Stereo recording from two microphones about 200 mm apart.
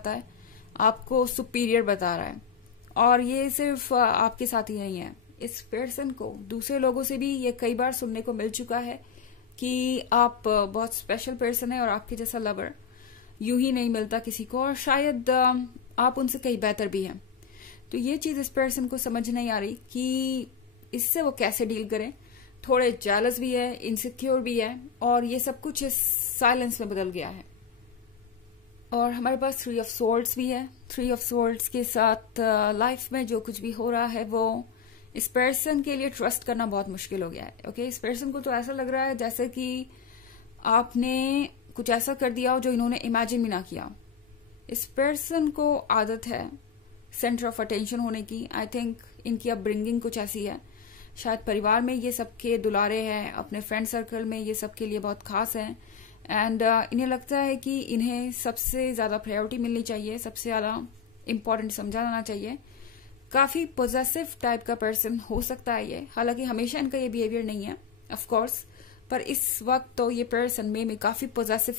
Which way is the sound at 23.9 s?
45° left (ahead or behind).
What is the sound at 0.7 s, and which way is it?
A woman's voice, 45° left (ahead or behind).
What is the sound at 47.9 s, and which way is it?
Speech, 45° left (ahead or behind).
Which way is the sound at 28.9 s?
50° left (ahead or behind).